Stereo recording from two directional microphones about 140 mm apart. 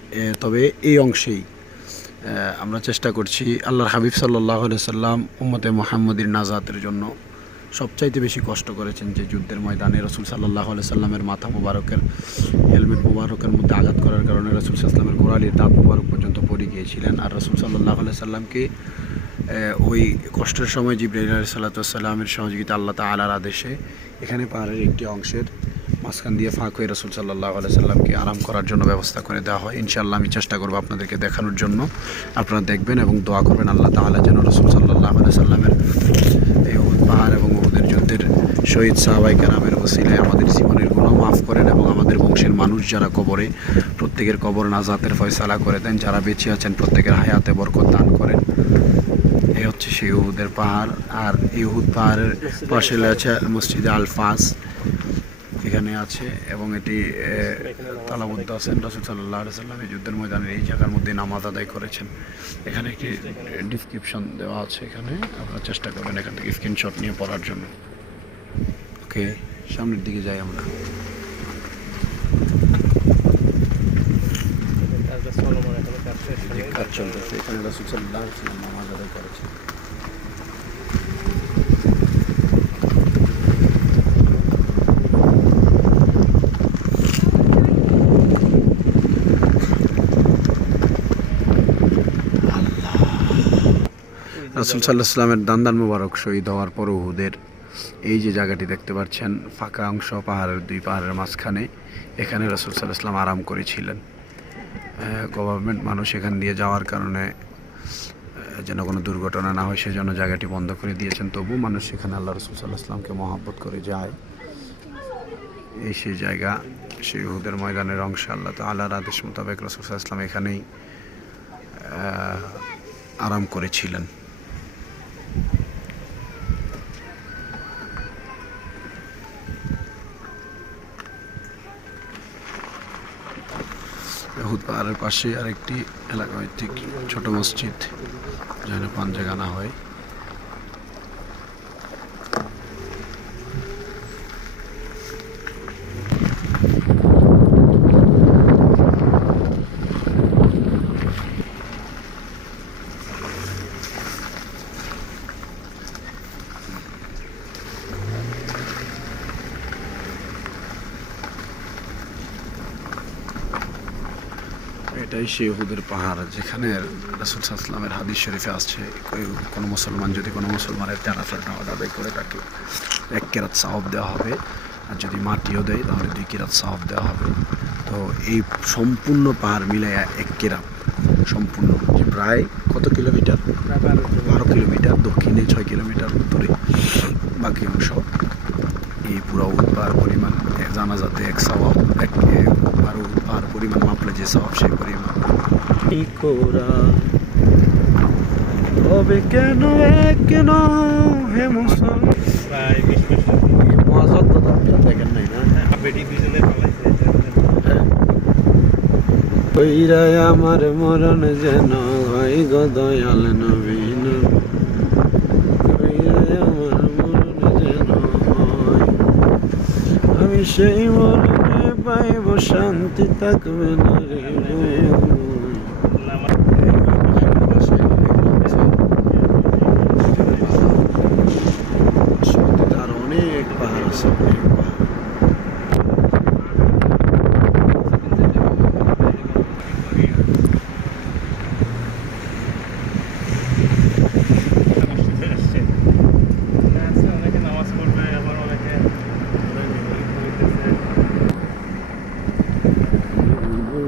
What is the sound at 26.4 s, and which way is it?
Speech, 45° right (ahead or behind).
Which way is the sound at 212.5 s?
35° left (ahead or behind).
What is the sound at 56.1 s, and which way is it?
Speech, centre (ahead or behind).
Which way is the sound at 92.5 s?
15° right (ahead or behind).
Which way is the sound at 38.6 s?
20° right (ahead or behind).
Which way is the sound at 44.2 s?
15° right (ahead or behind).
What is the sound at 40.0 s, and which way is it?
Speech, 20° right (ahead or behind).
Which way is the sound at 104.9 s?
30° right (ahead or behind).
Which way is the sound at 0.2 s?
30° left (ahead or behind).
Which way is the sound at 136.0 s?
35° right (ahead or behind).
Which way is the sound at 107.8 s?
25° right (ahead or behind).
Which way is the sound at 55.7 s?
10° left (ahead or behind).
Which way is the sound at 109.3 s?
20° right (ahead or behind).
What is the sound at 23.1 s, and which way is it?
Speech, 5° right (ahead or behind).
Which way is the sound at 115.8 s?
20° right (ahead or behind).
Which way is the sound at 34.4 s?
45° right (ahead or behind).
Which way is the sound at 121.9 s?
20° right (ahead or behind).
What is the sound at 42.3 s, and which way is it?
Speech, 10° right (ahead or behind).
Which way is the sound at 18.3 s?
5° left (ahead or behind).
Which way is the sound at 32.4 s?
20° right (ahead or behind).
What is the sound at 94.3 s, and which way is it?
Speech, 20° right (ahead or behind).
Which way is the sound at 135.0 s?
35° right (ahead or behind).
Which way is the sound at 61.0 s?
15° right (ahead or behind).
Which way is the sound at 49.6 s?
10° right (ahead or behind).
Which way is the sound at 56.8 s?
15° right (ahead or behind).